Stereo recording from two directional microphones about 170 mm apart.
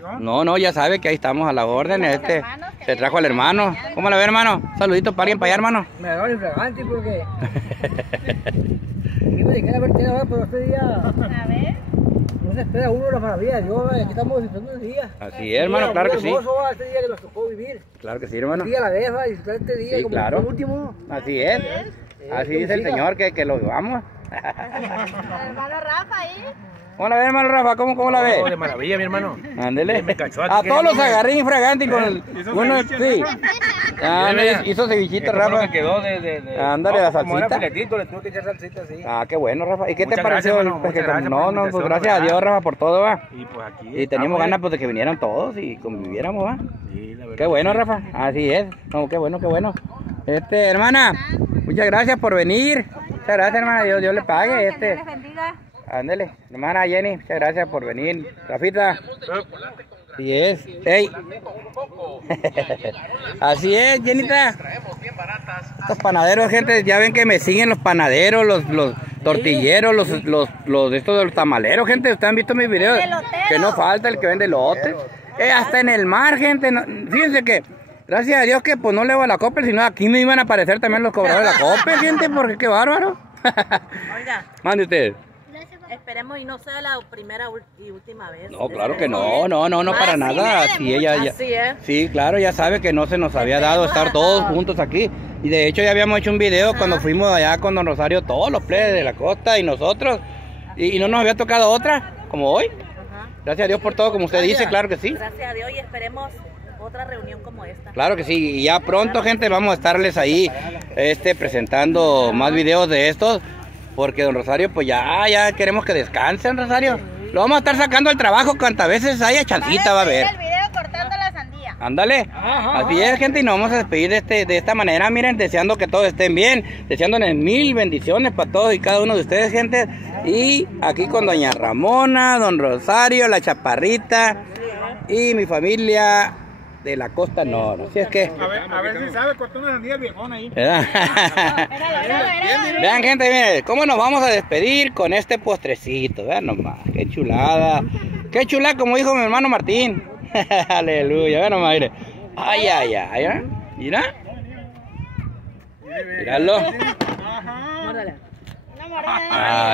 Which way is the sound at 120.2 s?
10° left (ahead or behind).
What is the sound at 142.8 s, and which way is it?
Speech, 5° left (ahead or behind).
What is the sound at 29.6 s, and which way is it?
Speech, 20° left (ahead or behind).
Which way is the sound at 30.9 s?
25° left (ahead or behind).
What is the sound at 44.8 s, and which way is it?
Speech, 15° left (ahead or behind).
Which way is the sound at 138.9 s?
90° right.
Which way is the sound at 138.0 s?
15° left (ahead or behind).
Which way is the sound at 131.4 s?
15° left (ahead or behind).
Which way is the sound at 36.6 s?
20° left (ahead or behind).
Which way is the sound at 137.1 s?
25° left (ahead or behind).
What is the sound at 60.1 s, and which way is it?
Speech, 30° left (ahead or behind).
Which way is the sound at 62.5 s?
5° right (ahead or behind).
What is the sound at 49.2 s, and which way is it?
Speech, 25° left (ahead or behind).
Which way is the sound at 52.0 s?
20° left (ahead or behind).